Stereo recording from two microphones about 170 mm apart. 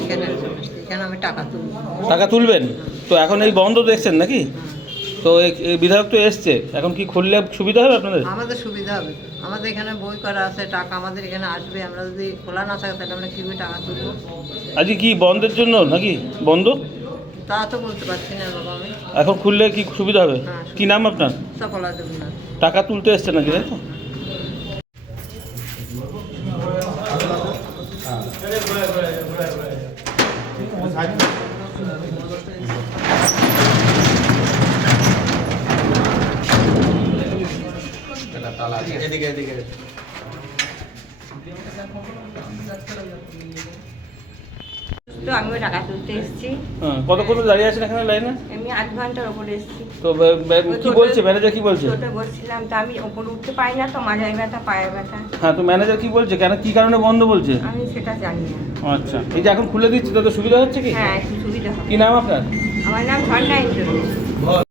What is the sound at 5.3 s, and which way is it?
A man's voice, 45° right (ahead or behind).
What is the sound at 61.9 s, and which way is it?
Speech, 25° right (ahead or behind).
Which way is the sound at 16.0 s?
50° right (ahead or behind).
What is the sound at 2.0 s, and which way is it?
A man's voice, 25° right (ahead or behind).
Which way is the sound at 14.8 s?
50° right (ahead or behind).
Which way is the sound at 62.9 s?
15° right (ahead or behind).